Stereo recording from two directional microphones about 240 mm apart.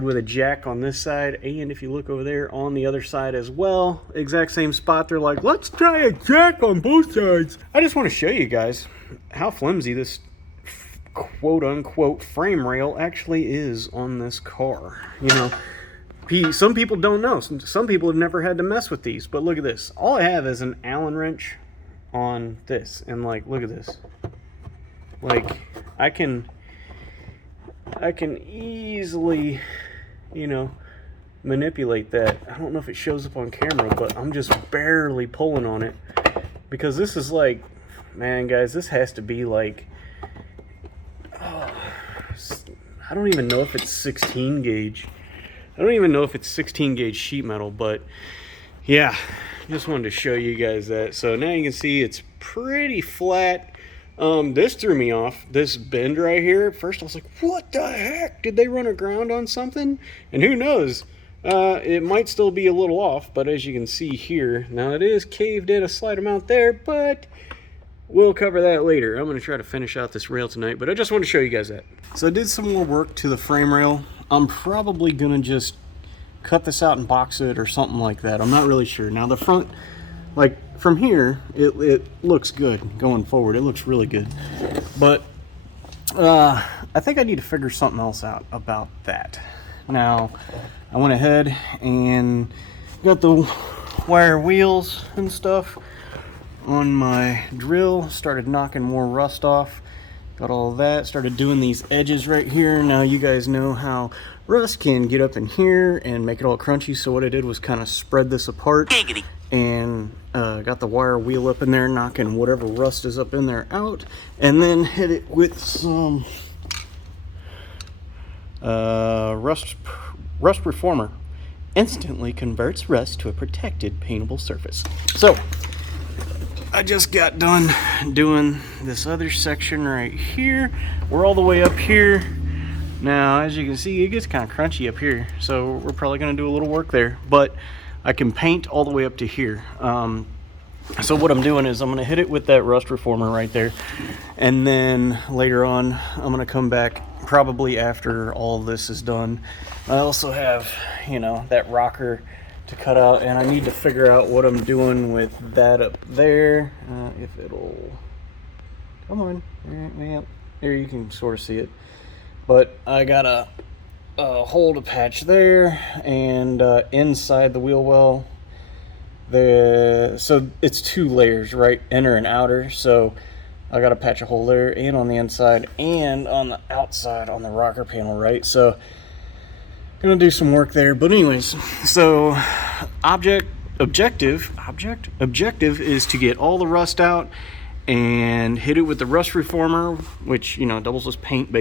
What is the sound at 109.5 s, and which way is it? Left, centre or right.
Speech, centre.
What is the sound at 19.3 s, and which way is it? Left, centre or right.
Speech, centre.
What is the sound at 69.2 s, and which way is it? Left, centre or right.
Speech, centre.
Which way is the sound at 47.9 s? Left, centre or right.
Centre.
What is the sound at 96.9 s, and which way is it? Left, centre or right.
Speech, centre.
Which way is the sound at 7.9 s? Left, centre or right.
Centre.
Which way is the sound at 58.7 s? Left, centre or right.
Left.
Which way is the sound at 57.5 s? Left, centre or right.
Centre.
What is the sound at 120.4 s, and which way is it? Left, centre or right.
Speech, centre.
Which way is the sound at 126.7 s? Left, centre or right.
Centre.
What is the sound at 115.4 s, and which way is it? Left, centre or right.
Speech, left.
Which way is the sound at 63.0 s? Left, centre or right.
Left.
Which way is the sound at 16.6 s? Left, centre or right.
Centre.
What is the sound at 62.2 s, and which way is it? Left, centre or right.
Speech, centre.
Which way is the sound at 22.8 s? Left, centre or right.
Centre.